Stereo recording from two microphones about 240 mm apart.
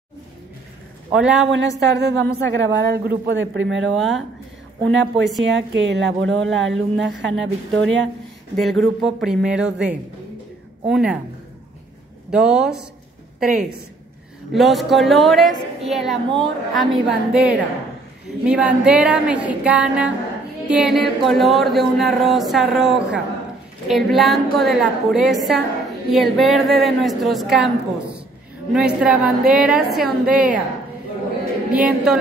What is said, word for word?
Hola, buenas tardes. Vamos a grabar al grupo de primero A una poesía que elaboró la alumna Hanna Victoria del grupo primero D. Una, dos, tres. Los colores y el amor a mi bandera. Mi bandera mexicana tiene el color de una rosa roja, el blanco de la pureza y el verde de nuestros campos. Nuestra bandera se ondea, viento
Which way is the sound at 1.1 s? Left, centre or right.
Centre.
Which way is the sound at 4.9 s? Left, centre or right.
Right.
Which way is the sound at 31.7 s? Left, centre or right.
Centre.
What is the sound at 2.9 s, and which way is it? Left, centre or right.
A woman's voice, right.